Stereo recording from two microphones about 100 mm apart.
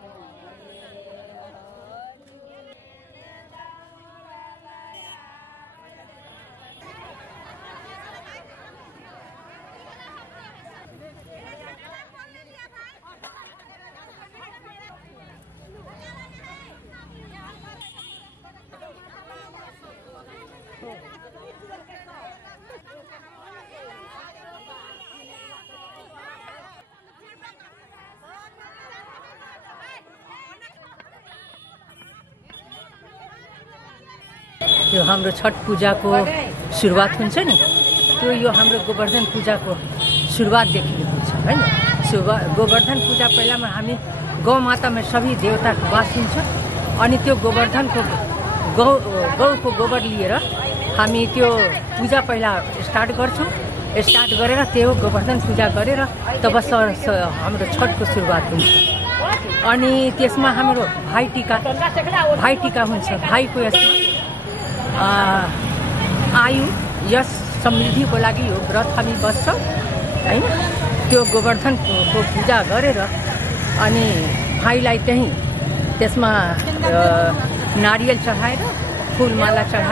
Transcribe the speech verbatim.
यो हाम्रो छठ पूजाको सुरुवात हुन्छ नि, त्यो यो हाम्रो गोवर्धन पूजाको सुरुवातदेखि हुन्छ हैन। गोवर्धन पूजा पहिलामा हामी गौ मातामा सबै देवता वास हुन्छ, अनि त्यो गोवर्धनको गौ गौको गोबर लिएर हामी त्यो पूजा पहिला स्टार्ट गर्छौँ। स्टार्ट गरेर त्यो गोवर्धन पूजा गरेर तब हाम्रो छठको सुरुवात हुन्छ। अनि त्यसमा हाम्रो भाइटिका भाइटिका हुन्छ। भाइको यसमा आयु यस समृद्धिको लागि यो व्रत हामी बस्छौँ हैन। त्यो गोवर्धनको पूजा गरेर अनि भाइलाई त्यहीँ त्यसमा नारियल चढाएर फुलमाला चढाएर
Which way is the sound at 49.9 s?
15° left (ahead or behind).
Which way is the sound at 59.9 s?
5° left (ahead or behind).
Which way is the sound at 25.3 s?
15° left (ahead or behind).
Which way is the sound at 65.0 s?
15° left (ahead or behind).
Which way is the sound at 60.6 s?
25° left (ahead or behind).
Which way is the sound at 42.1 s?
15° left (ahead or behind).